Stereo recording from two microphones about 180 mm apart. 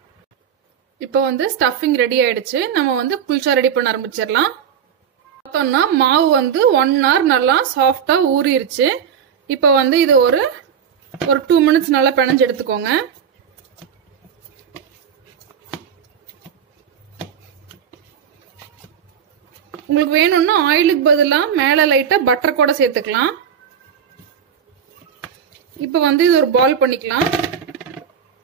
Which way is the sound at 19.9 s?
90° right.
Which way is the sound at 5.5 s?
70° right (ahead or behind).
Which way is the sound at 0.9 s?
70° right (ahead or behind).